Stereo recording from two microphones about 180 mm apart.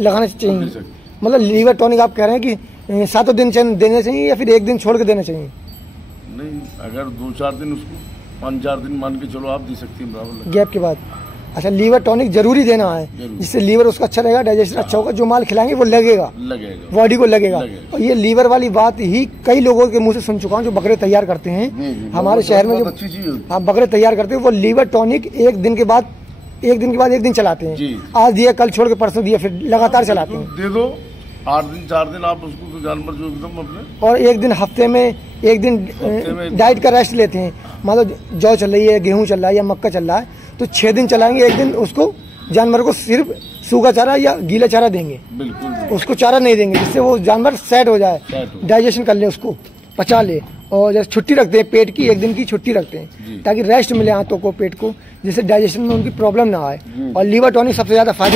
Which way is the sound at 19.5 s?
15° left (ahead or behind).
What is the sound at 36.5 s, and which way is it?
A man's voice, 20° left (ahead or behind).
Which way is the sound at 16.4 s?
Centre (ahead or behind).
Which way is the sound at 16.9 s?
10° left (ahead or behind).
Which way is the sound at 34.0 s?
10° left (ahead or behind).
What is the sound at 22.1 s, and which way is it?
Speech, 20° left (ahead or behind).